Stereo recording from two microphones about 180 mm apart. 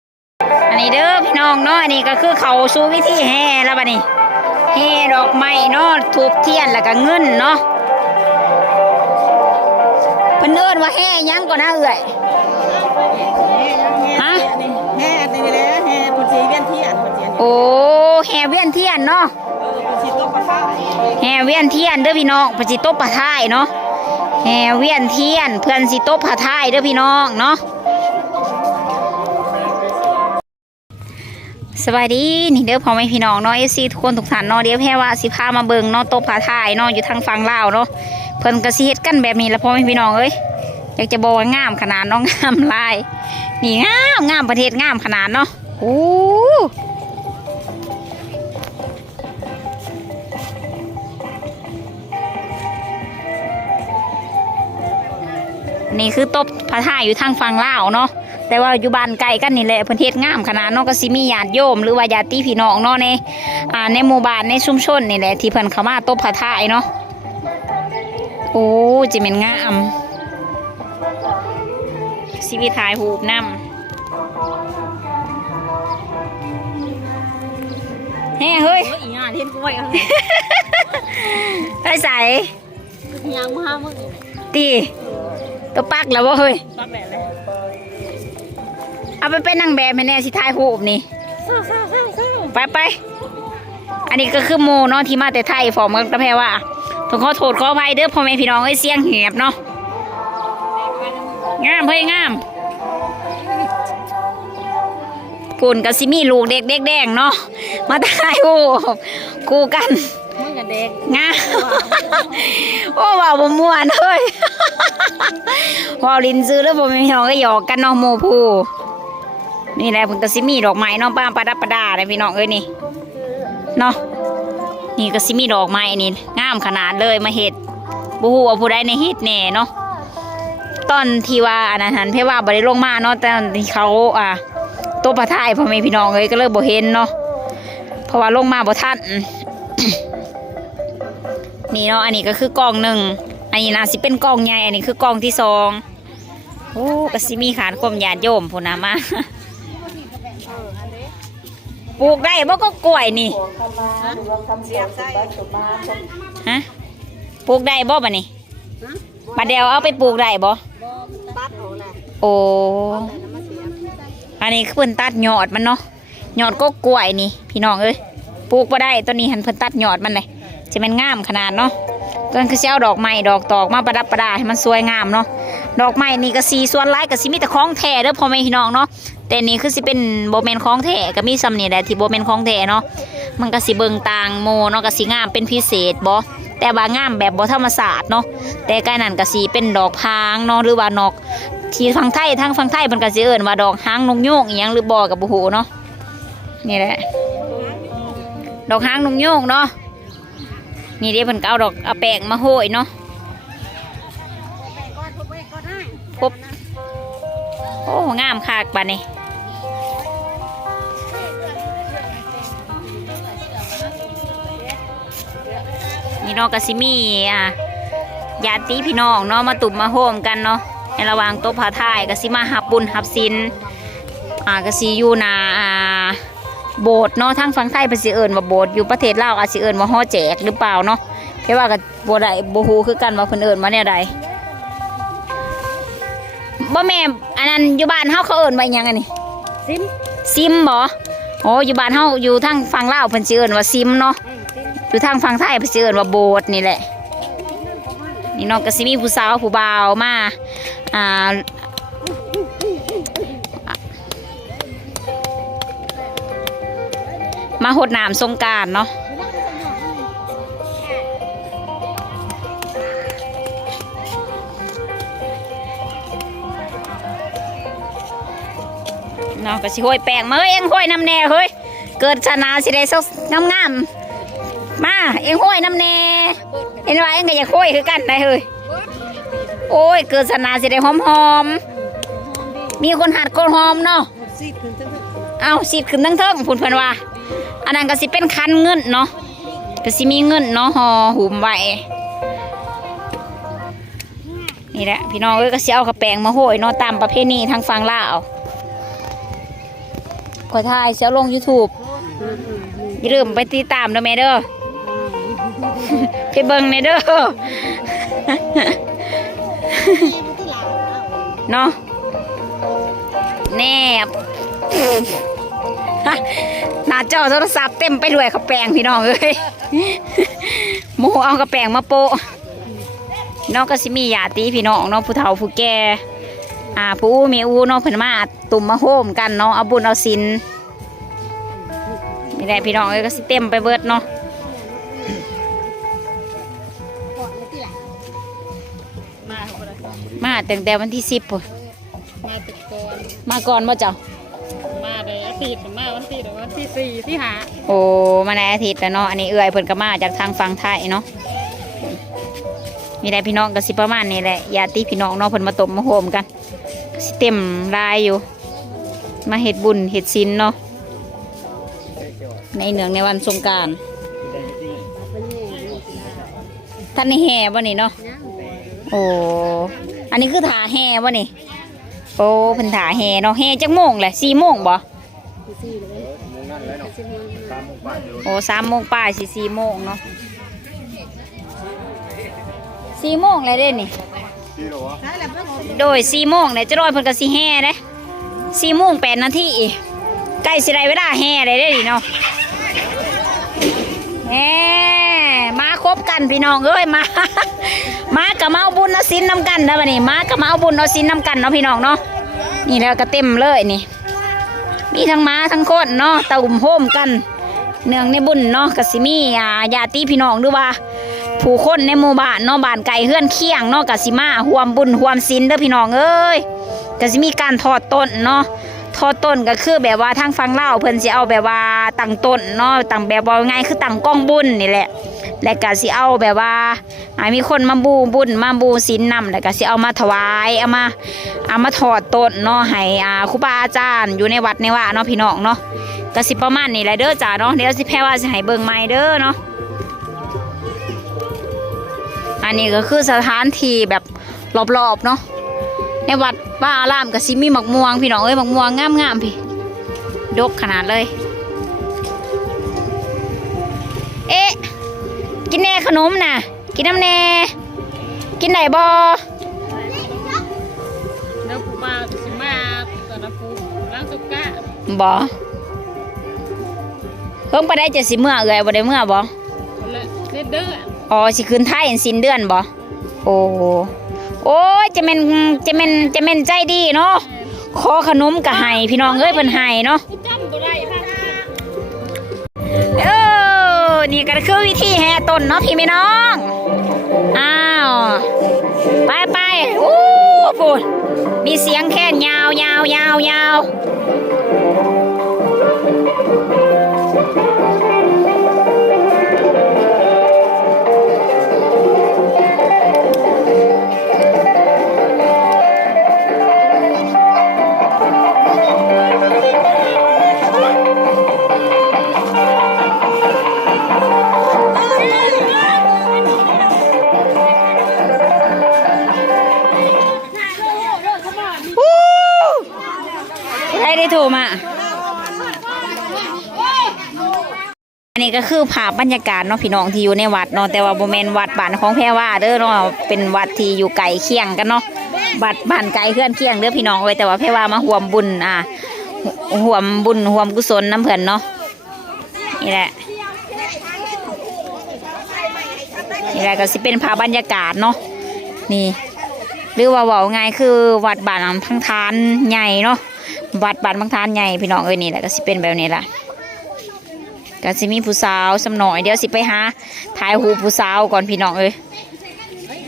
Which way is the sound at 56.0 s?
5° left (ahead or behind).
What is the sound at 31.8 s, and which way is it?
A woman's voice, centre (ahead or behind).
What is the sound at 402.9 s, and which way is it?
A woman's voice, 5° right (ahead or behind).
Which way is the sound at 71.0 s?
80° left.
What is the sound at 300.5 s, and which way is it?
Speech, 20° left (ahead or behind).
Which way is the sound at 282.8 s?
15° left (ahead or behind).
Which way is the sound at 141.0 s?
10° left (ahead or behind).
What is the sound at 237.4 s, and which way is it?
Speech, 5° left (ahead or behind).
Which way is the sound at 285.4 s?
5° left (ahead or behind).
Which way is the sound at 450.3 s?
5° right (ahead or behind).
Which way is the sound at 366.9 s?
25° left (ahead or behind).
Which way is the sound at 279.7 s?
Centre (ahead or behind).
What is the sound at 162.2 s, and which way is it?
A woman's voice, centre (ahead or behind).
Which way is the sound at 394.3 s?
15° left (ahead or behind).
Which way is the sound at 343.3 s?
25° right (ahead or behind).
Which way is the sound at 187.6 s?
10° right (ahead or behind).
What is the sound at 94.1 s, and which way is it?
Speech, 5° left (ahead or behind).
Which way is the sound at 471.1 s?
5° left (ahead or behind).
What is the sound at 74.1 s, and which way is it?
Music, 30° left (ahead or behind).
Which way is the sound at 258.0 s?
Centre (ahead or behind).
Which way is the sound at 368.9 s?
15° left (ahead or behind).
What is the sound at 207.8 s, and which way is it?
Speech, centre (ahead or behind).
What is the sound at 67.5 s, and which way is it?
Music, 70° left (ahead or behind).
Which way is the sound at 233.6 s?
Centre (ahead or behind).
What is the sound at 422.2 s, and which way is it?
Speech, 5° left (ahead or behind).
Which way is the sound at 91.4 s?
65° left (ahead or behind).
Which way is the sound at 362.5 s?
25° left (ahead or behind).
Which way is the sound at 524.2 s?
5° right (ahead or behind).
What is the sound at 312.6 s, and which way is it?
Music, 55° left (ahead or behind).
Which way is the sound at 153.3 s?
50° left (ahead or behind).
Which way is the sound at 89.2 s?
15° left (ahead or behind).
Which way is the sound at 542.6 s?
Centre (ahead or behind).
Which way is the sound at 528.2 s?
5° right (ahead or behind).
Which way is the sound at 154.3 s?
60° left (ahead or behind).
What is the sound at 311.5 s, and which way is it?
Speech, 10° left (ahead or behind).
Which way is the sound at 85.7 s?
20° left (ahead or behind).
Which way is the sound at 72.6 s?
5° left (ahead or behind).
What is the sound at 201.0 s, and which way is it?
Speech, 5° left (ahead or behind).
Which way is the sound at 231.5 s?
10° left (ahead or behind).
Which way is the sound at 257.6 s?
Centre (ahead or behind).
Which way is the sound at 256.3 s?
45° left (ahead or behind).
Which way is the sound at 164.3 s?
5° left (ahead or behind).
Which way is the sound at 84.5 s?
10° left (ahead or behind).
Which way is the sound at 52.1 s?
45° left (ahead or behind).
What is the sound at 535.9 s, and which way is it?
Speech, 20° left (ahead or behind).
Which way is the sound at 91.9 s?
60° left (ahead or behind).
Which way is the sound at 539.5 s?
Centre (ahead or behind).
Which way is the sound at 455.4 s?
5° left (ahead or behind).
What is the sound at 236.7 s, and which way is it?
Music, 5° right (ahead or behind).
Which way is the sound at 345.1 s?
35° right (ahead or behind).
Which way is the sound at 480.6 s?
40° left (ahead or behind).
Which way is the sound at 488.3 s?
45° left (ahead or behind).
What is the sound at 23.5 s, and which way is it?
A woman's voice, centre (ahead or behind).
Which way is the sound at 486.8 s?
50° left (ahead or behind).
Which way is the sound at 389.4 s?
15° right (ahead or behind).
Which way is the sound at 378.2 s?
10° right (ahead or behind).